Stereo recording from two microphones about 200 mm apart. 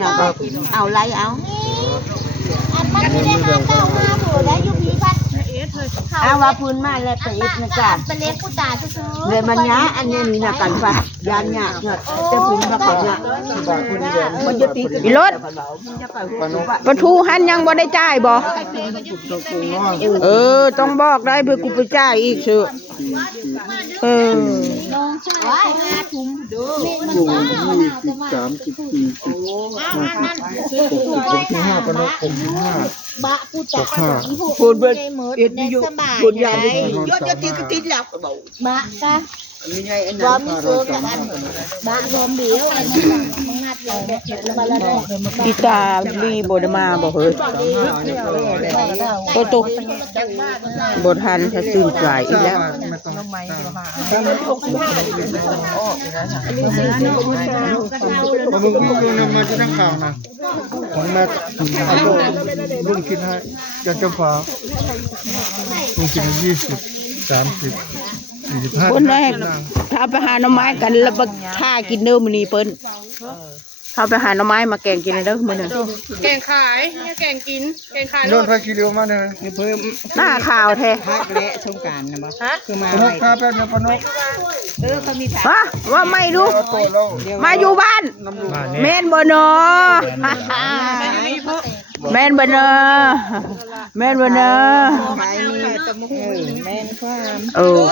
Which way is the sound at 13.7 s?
10° left (ahead or behind).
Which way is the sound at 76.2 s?
55° right (ahead or behind).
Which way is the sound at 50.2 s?
60° right (ahead or behind).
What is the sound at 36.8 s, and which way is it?
Speech, 45° right (ahead or behind).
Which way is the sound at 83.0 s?
55° right (ahead or behind).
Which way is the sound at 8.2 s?
Centre (ahead or behind).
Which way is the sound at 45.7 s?
Centre (ahead or behind).